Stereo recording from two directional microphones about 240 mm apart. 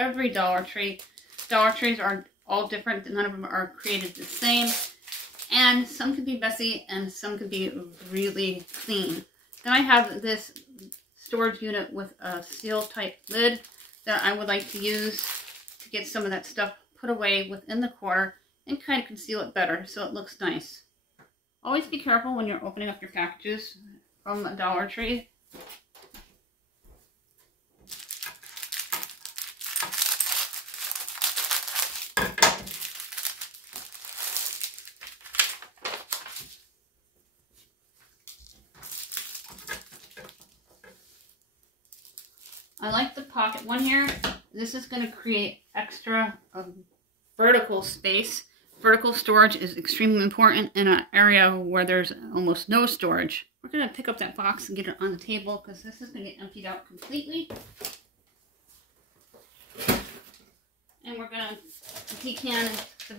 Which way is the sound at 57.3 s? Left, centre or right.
Centre.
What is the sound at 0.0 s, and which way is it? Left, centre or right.
A woman's voice, centre.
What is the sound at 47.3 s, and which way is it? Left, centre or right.
Speech, right.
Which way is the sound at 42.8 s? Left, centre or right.
Centre.